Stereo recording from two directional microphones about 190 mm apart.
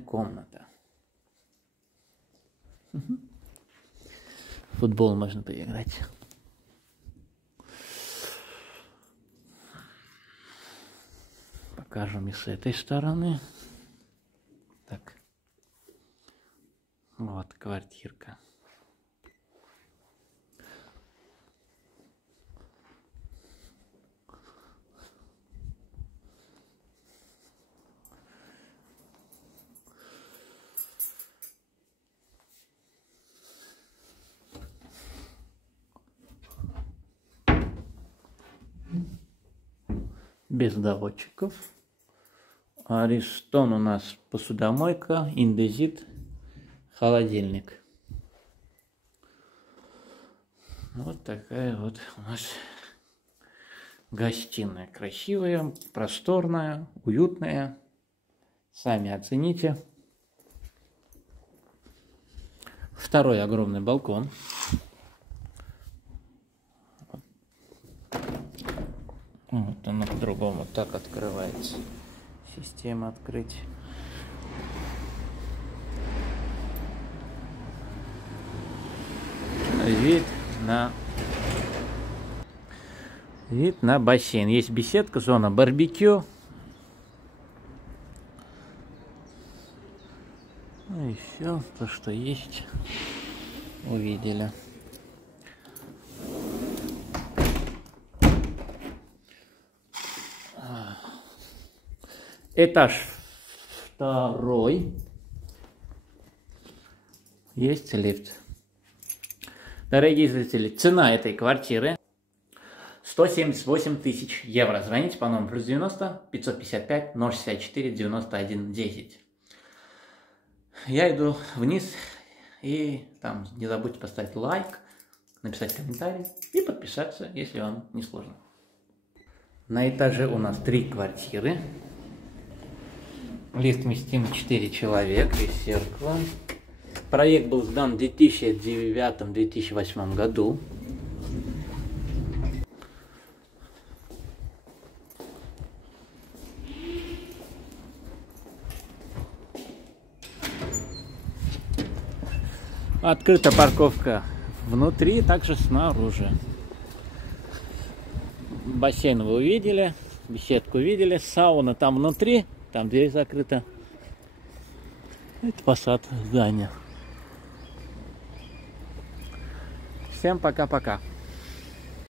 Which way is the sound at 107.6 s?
20° right (ahead or behind).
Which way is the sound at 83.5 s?
15° right (ahead or behind).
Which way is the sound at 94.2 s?
20° right (ahead or behind).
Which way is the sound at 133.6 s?
5° right (ahead or behind).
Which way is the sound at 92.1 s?
30° right (ahead or behind).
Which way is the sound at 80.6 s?
Centre (ahead or behind).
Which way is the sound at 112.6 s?
10° right (ahead or behind).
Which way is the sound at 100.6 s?
20° right (ahead or behind).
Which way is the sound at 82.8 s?
5° right (ahead or behind).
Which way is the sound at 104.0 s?
15° right (ahead or behind).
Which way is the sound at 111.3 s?
Centre (ahead or behind).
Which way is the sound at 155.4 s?
30° right (ahead or behind).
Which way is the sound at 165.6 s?
35° right (ahead or behind).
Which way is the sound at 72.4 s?
10° right (ahead or behind).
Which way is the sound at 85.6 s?
Centre (ahead or behind).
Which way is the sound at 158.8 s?
30° right (ahead or behind).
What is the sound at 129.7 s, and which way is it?
Speech, 15° right (ahead or behind).